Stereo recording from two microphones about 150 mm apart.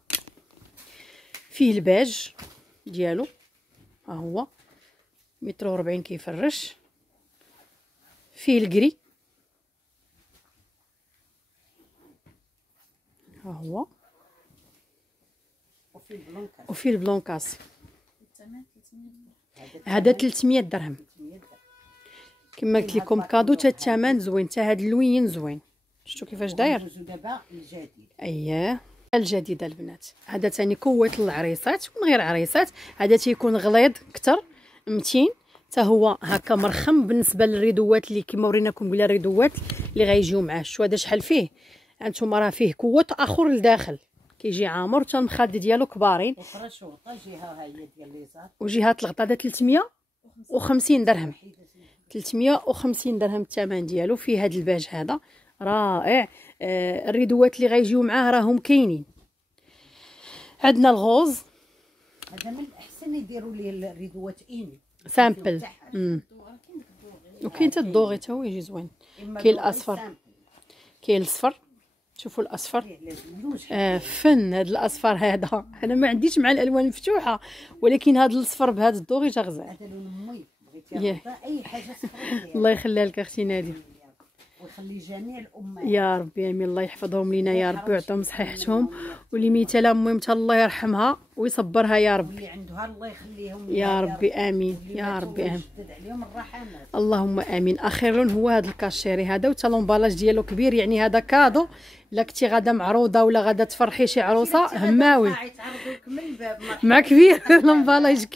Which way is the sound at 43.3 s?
10° right (ahead or behind).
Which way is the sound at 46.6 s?
40° right (ahead or behind).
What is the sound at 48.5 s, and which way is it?
Speech, 5° left (ahead or behind).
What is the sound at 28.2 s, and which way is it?
Speech, centre (ahead or behind).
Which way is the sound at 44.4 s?
10° left (ahead or behind).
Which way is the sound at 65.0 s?
5° right (ahead or behind).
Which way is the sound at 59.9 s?
5° left (ahead or behind).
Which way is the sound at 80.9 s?
Centre (ahead or behind).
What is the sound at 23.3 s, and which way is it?
Speech, centre (ahead or behind).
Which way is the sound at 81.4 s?
20° right (ahead or behind).